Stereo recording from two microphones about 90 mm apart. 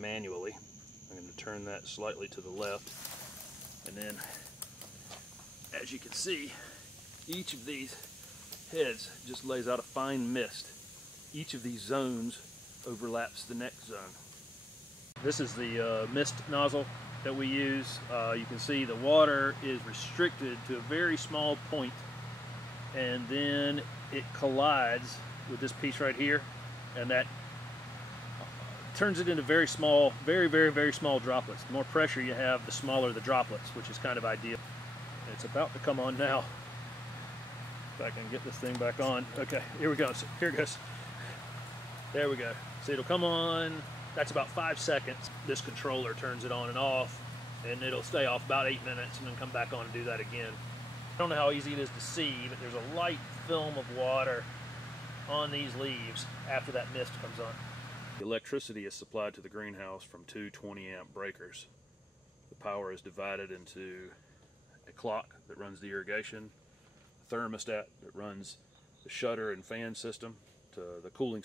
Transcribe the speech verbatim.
manually. I'm going to turn that slightly to the left, and then as you can see, each of these heads just lays out a fine mist. Each of these zones overlaps the next zone. This is the uh, mist nozzle that we use. Uh, you can see the water is restricted to a very small point, and then it collides with this piece right here, and that turns it into very small, very, very, very small droplets. The more pressure you have, the smaller the droplets, which is kind of ideal. It's about to come on now. If I can get this thing back on. Okay, here we go. So here it goes. There we go. See, it'll come on. That's about five seconds. This controller turns it on and off, and it'll stay off about eight minutes and then come back on and do that again. I don't know how easy it is to see, but there's a light film of water on these leaves after that mist comes on. The electricity is supplied to the greenhouse from two twenty amp breakers. The power is divided into a clock that runs the irrigation, a thermostat that runs the shutter and fan system to the cooling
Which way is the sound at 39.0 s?
15° left (ahead or behind).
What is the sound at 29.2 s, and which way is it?
Speech, 15° left (ahead or behind).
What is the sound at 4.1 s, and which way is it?
Speech, 15° left (ahead or behind).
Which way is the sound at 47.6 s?
10° left (ahead or behind).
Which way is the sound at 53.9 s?
5° left (ahead or behind).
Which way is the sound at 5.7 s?
Centre (ahead or behind).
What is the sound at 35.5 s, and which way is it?
Speech, 20° left (ahead or behind).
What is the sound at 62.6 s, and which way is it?
Speech, 10° left (ahead or behind).